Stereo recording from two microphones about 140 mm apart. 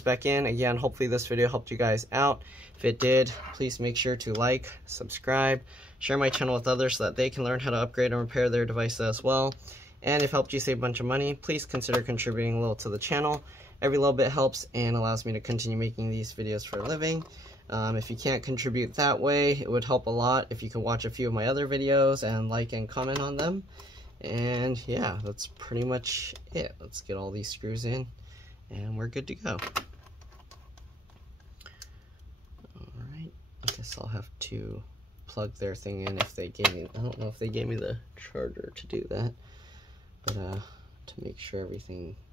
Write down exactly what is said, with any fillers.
back in. Again, hopefully this video helped you guys out. If it did, please make sure to like, subscribe, share my channel with others so that they can learn how to upgrade and repair their devices as well. And if it helped you save a bunch of money, please consider contributing a little to the channel. Every little bit helps and allows me to continue making these videos for a living. Um, if you can't contribute that way, it would help a lot if you could watch a few of my other videos and like and comment on them. And yeah, that's pretty much it. Let's get all these screws in and we're good to go. Alright, I guess I'll have to plug their thing in if they gave me, I don't know if they gave me the charger to do that, but uh, to make sure everything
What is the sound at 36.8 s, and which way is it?
Speech, 35° right (ahead or behind).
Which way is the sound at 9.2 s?
15° right (ahead or behind).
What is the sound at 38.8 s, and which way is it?
Speech, 15° right (ahead or behind).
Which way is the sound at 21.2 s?
25° right (ahead or behind).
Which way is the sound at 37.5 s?
Centre (ahead or behind).